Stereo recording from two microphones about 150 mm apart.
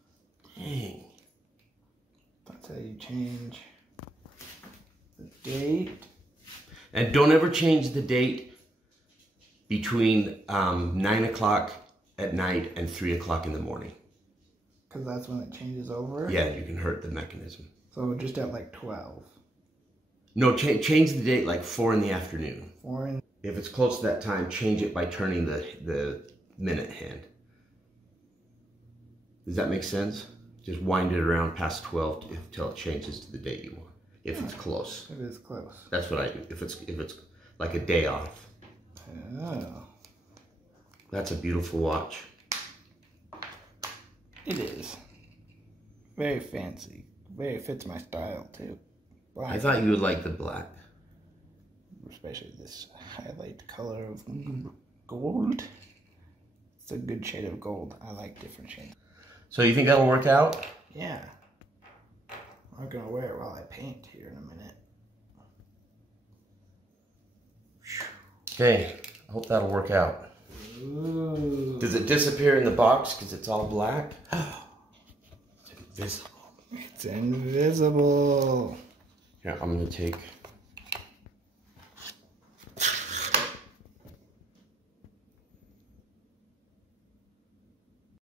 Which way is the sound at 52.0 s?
25° right (ahead or behind).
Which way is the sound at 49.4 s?
10° left (ahead or behind).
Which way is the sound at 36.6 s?
5° left (ahead or behind).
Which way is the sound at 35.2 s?
15° right (ahead or behind).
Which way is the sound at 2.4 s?
5° left (ahead or behind).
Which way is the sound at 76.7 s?
45° right (ahead or behind).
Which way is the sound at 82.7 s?
50° right (ahead or behind).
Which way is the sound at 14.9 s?
10° right (ahead or behind).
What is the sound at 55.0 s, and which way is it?
Speech, 20° right (ahead or behind).